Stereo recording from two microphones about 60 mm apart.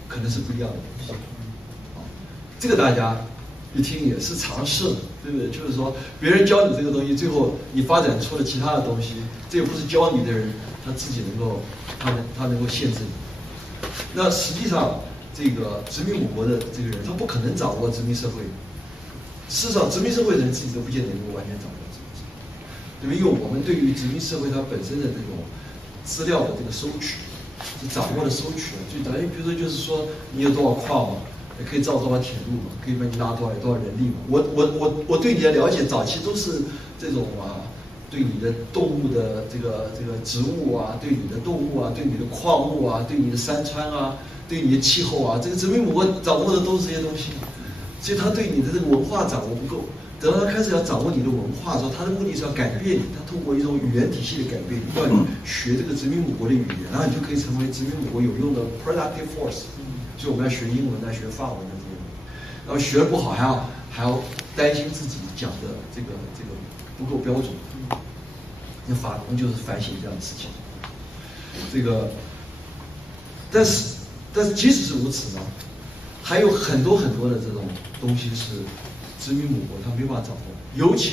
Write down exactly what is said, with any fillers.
可能是不一样的东西。啊，这个大家一听也是常识，对不对？就是说，别人教你这个东西，最后你发展出了其他的东西，这也不是教你的人他自己能够，他能他能够限制你。那实际上，这个殖民我国的这个人，他不可能掌握殖民社会。事实上，殖民社会的人自己都不见得能够完全掌握殖民社会，对吧？因为我们对于殖民社会它本身的这种资料的这个收取，是掌握的收取，就等于比如说就是说你有多少矿嘛，可以造多少铁路嘛，可以帮你拉多少多少人力嘛。我我我我对你的了解，早期都是这种啊。对你的动物的这个这个植物啊，对你的动物啊，对你的矿物啊，对你的山川啊，对你的气候啊，这个殖民我国掌握的都是这些东西，所以他对你的这个文化掌握不够。等到他开始要掌握你的文化的时候，他的目的是要改变你，他通过一种语言体系的改变你，让你学这个殖民母国的语言，然后你就可以成为殖民母国有用的 productive force。所以我们要学英文啊，学法文啊这些，然后学得不好还要还要担心自己讲的这个这个不够标准。那法国就是反省这样的事情，这个，但是但是即使是如此呢，还有很多很多的这种东西是殖民母国它没办法掌握，尤其。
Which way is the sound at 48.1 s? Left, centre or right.
Centre.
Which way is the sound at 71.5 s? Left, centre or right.
Centre.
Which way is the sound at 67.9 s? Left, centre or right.
Left.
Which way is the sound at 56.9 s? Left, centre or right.
Centre.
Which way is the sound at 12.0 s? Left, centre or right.
Centre.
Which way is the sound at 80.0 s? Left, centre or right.
Centre.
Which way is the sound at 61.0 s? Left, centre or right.
Centre.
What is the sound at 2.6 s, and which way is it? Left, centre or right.
Speech, centre.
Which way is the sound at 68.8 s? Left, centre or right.
Centre.